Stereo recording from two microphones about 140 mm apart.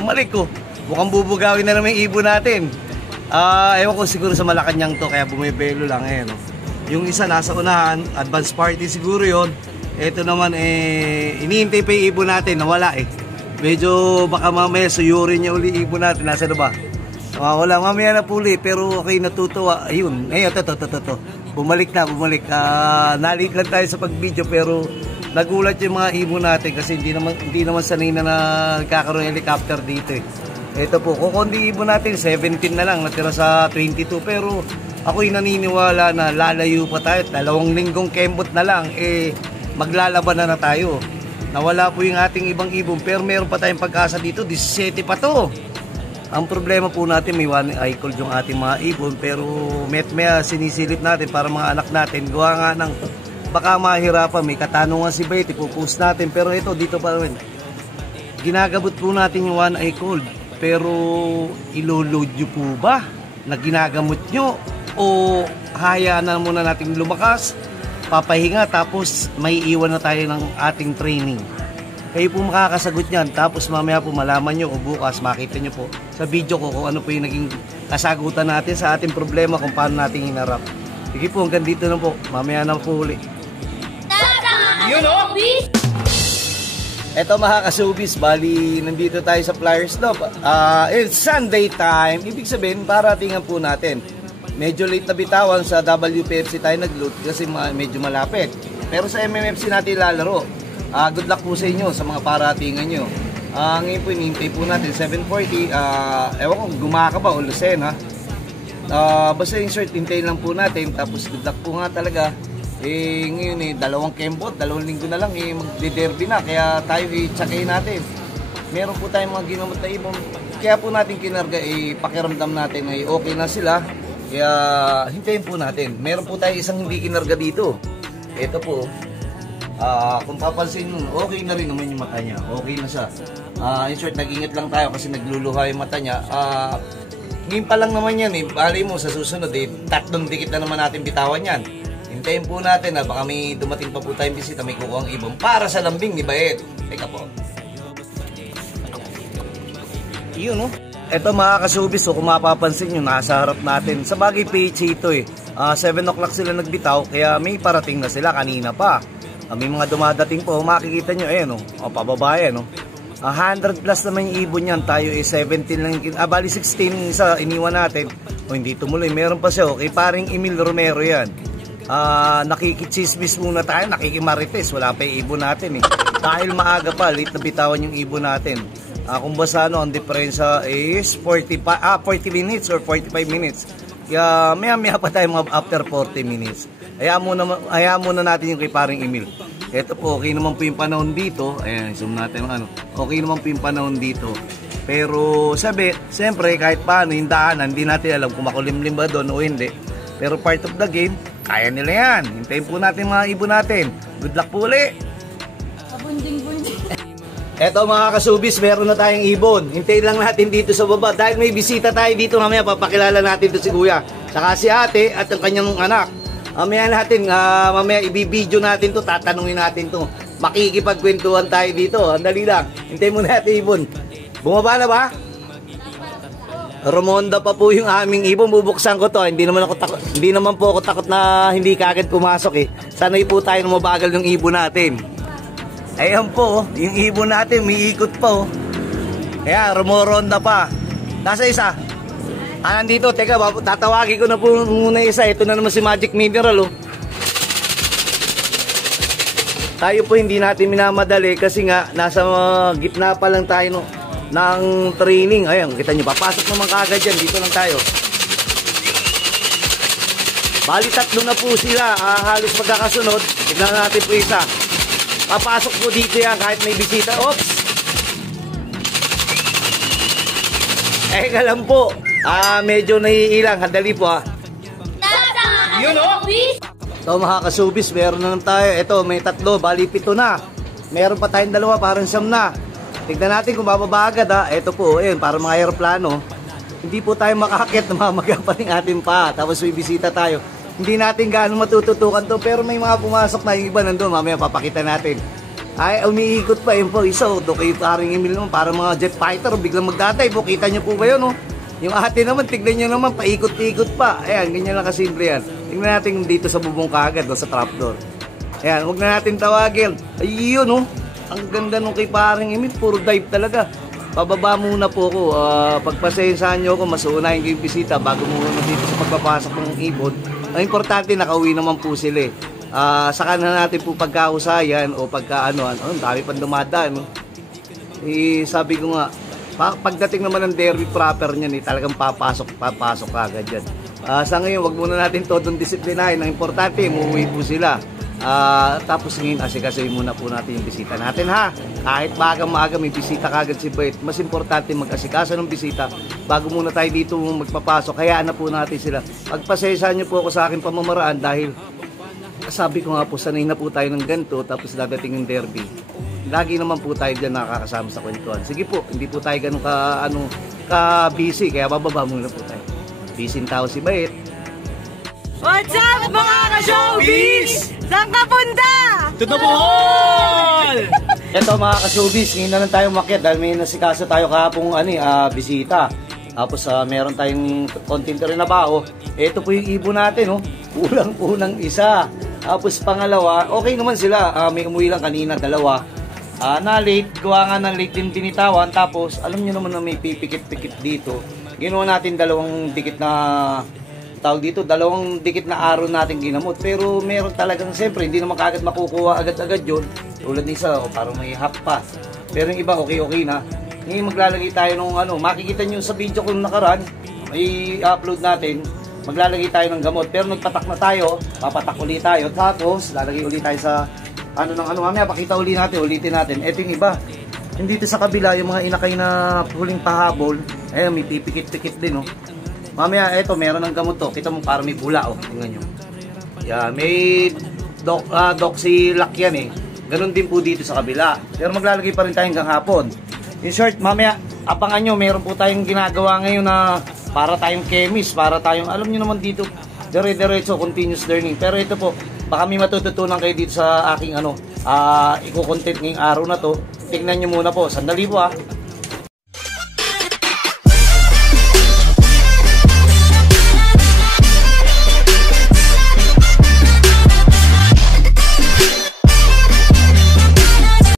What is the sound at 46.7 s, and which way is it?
Speech, 10° left (ahead or behind).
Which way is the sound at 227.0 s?
10° left (ahead or behind).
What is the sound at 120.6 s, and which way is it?
Speech, 5° left (ahead or behind).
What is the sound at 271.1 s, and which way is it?
Speech, centre (ahead or behind).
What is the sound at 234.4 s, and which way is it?
A man's voice, 15° left (ahead or behind).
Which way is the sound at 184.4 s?
20° left (ahead or behind).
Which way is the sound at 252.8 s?
20° left (ahead or behind).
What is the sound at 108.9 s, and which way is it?
Speech, 5° left (ahead or behind).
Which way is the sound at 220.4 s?
5° left (ahead or behind).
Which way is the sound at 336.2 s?
5° left (ahead or behind).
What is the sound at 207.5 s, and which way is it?
A man's voice, 15° left (ahead or behind).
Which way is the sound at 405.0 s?
Centre (ahead or behind).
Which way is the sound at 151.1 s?
20° left (ahead or behind).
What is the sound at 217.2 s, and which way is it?
Speech, 5° left (ahead or behind).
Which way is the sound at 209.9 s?
15° left (ahead or behind).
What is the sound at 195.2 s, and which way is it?
Speech, 20° left (ahead or behind).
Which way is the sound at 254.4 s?
15° left (ahead or behind).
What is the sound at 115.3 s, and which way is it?
Speech, centre (ahead or behind).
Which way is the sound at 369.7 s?
Centre (ahead or behind).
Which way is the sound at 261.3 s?
Centre (ahead or behind).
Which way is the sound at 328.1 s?
5° left (ahead or behind).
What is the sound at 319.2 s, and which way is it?
A man's voice, centre (ahead or behind).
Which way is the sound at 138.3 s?
Centre (ahead or behind).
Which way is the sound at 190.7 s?
5° left (ahead or behind).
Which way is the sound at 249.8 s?
5° left (ahead or behind).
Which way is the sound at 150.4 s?
5° left (ahead or behind).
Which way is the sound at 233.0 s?
10° left (ahead or behind).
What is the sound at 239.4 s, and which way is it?
A man's voice, 30° left (ahead or behind).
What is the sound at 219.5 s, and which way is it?
A man's voice, 15° left (ahead or behind).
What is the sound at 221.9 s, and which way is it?
A man's voice, 20° left (ahead or behind).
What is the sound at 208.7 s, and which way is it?
Speech, 25° left (ahead or behind).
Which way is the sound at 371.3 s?
Centre (ahead or behind).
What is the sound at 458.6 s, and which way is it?
Music, centre (ahead or behind).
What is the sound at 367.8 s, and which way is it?
Speech, centre (ahead or behind).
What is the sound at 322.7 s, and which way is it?
Speech, 5° left (ahead or behind).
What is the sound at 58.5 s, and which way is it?
Speech, 5° left (ahead or behind).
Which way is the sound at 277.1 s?
5° left (ahead or behind).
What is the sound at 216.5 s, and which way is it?
A man's voice, 15° left (ahead or behind).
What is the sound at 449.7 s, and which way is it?
Music, 5° left (ahead or behind).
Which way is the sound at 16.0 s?
15° left (ahead or behind).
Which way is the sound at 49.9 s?
15° left (ahead or behind).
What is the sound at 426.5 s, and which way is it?
Speech, centre (ahead or behind).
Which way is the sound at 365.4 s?
Centre (ahead or behind).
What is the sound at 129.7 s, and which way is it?
Music, centre (ahead or behind).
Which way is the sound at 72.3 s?
10° left (ahead or behind).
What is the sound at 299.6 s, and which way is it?
A man's voice, 5° left (ahead or behind).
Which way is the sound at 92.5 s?
5° left (ahead or behind).